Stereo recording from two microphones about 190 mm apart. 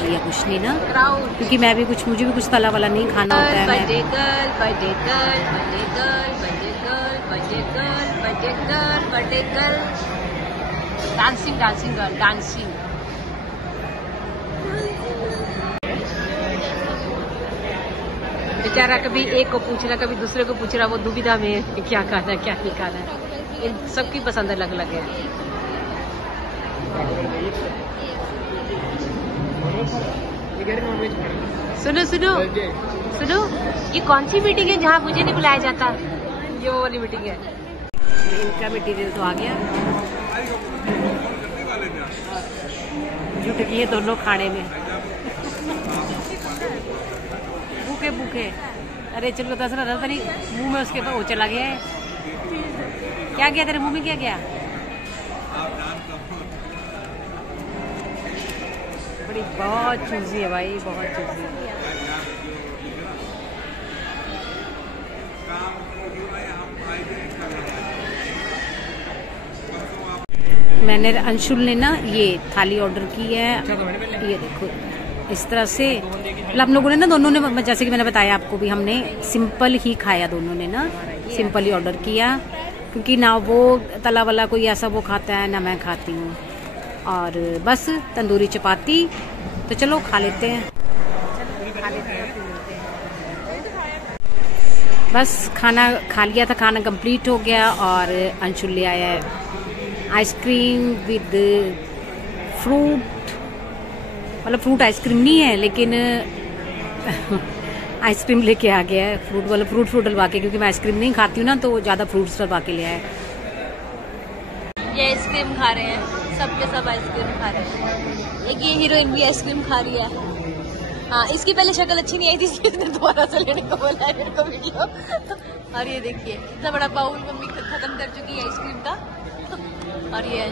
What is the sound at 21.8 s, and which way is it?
Speech, 5° right (ahead or behind).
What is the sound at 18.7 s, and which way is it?
Speech, 10° right (ahead or behind).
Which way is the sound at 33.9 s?
5° right (ahead or behind).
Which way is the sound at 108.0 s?
5° left (ahead or behind).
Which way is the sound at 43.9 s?
5° right (ahead or behind).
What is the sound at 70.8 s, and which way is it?
Speech, 10° left (ahead or behind).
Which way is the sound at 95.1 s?
10° left (ahead or behind).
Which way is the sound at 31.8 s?
5° right (ahead or behind).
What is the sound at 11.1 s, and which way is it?
Speech, 10° right (ahead or behind).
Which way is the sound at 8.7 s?
15° right (ahead or behind).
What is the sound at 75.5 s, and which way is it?
Speech, 5° left (ahead or behind).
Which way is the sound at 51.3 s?
Centre (ahead or behind).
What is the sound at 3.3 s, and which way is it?
Speech, 5° right (ahead or behind).